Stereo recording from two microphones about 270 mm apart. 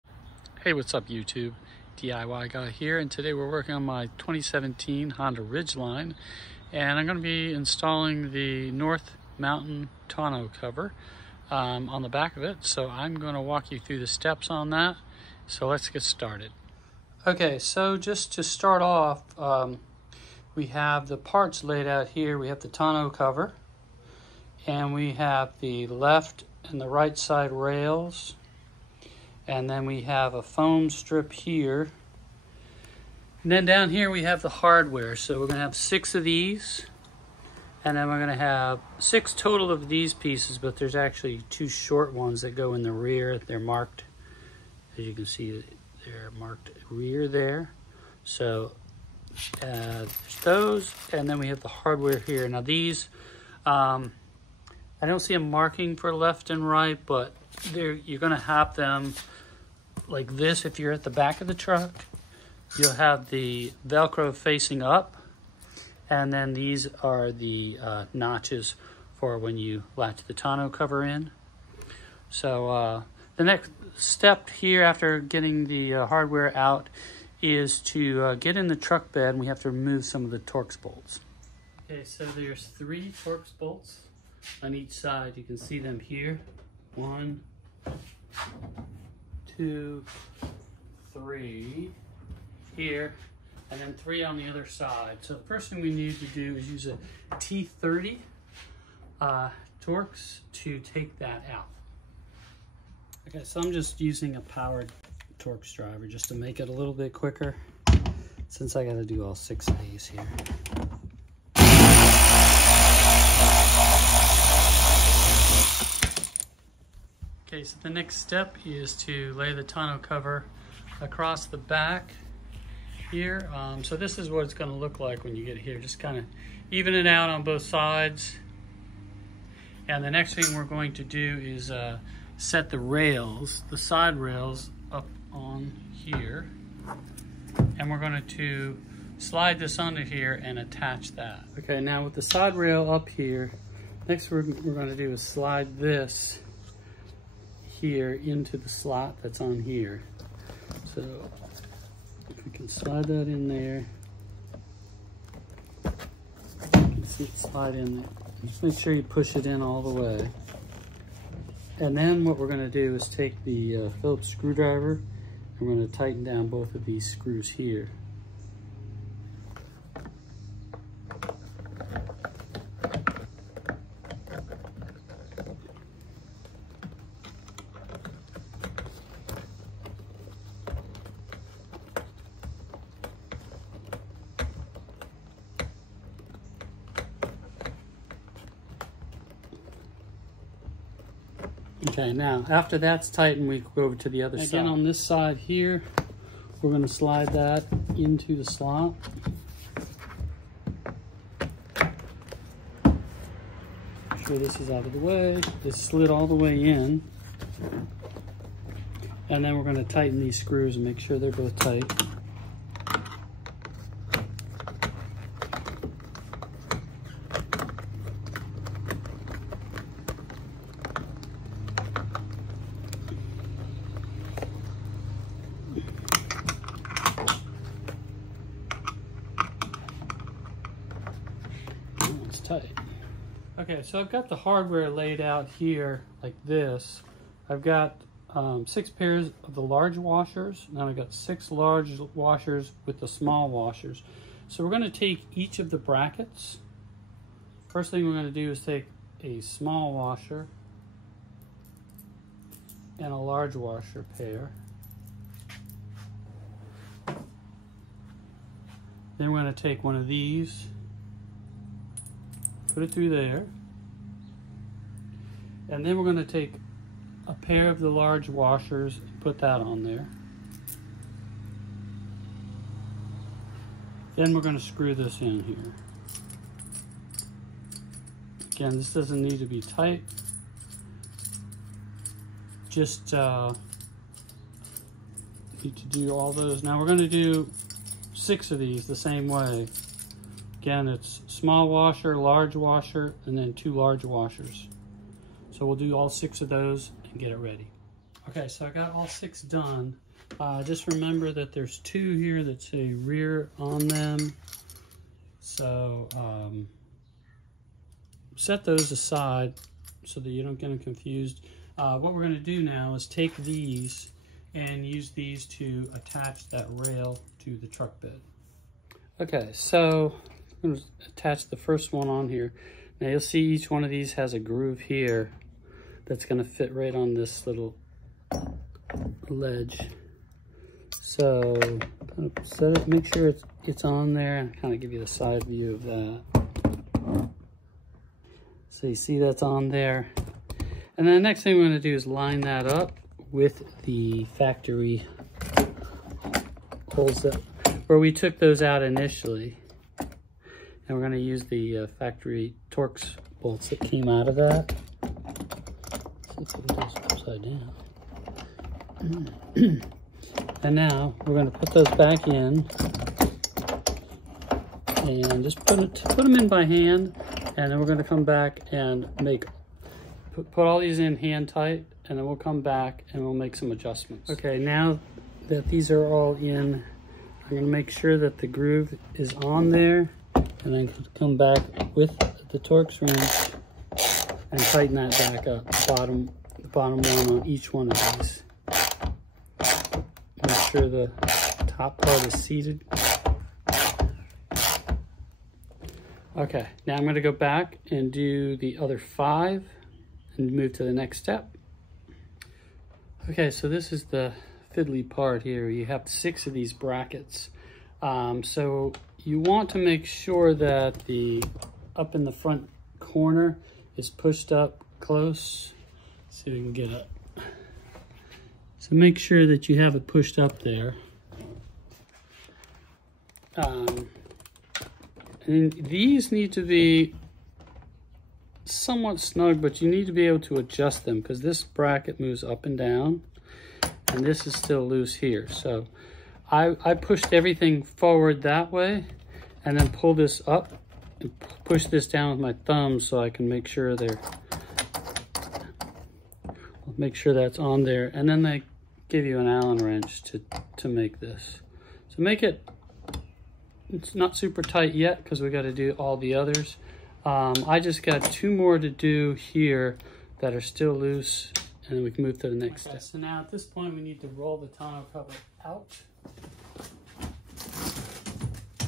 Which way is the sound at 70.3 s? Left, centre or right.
Centre.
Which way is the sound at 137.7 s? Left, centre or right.
Centre.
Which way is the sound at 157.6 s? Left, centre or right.
Centre.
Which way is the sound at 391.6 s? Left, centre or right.
Centre.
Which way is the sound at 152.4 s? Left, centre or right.
Centre.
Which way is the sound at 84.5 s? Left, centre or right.
Right.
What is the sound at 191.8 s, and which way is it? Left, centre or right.
Speech, centre.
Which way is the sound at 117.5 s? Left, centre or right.
Centre.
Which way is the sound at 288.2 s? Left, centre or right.
Right.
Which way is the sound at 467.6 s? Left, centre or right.
Centre.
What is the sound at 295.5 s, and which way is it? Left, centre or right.
Speech, right.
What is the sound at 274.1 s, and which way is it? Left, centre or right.
Speech, right.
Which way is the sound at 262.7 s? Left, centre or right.
Right.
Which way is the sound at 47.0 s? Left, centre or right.
Centre.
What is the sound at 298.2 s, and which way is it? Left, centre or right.
Speech, centre.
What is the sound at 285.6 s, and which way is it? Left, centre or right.
Speech, right.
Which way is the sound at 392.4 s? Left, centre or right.
Centre.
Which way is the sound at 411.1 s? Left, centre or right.
Centre.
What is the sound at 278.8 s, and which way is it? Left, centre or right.
Speech, right.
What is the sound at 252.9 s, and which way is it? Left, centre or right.
Speech, centre.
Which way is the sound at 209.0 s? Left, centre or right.
Left.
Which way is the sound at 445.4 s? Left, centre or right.
Centre.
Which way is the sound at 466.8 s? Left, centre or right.
Centre.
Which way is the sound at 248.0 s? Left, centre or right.
Centre.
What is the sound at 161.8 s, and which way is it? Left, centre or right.
Speech, centre.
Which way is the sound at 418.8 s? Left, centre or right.
Right.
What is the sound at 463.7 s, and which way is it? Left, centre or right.
Speech, right.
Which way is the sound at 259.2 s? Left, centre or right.
Right.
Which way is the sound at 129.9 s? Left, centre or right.
Centre.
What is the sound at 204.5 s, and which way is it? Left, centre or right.
Speech, left.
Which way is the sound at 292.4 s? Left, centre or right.
Right.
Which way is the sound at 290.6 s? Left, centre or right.
Right.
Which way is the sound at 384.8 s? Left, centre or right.
Centre.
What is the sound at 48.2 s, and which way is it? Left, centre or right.
Speech, centre.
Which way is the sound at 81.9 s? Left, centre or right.
Right.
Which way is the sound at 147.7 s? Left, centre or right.
Centre.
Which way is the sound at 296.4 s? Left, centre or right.
Right.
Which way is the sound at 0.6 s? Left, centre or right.
Centre.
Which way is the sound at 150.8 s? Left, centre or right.
Centre.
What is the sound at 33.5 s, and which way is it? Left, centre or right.
Speech, centre.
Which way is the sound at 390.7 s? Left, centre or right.
Centre.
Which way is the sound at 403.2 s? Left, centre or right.
Centre.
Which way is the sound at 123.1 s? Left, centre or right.
Centre.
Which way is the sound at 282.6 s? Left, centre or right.
Right.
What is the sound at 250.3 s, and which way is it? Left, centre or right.
Speech, centre.